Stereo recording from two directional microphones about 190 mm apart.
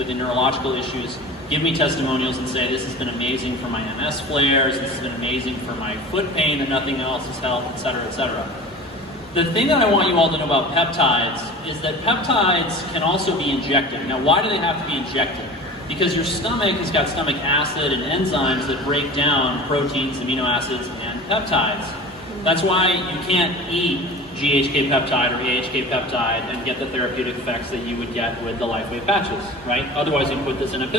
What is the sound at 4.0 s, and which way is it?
A man's voice, 30° left (ahead or behind).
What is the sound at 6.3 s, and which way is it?
A man's voice, 30° left (ahead or behind).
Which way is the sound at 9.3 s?
25° left (ahead or behind).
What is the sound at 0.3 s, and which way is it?
A man's voice, 25° left (ahead or behind).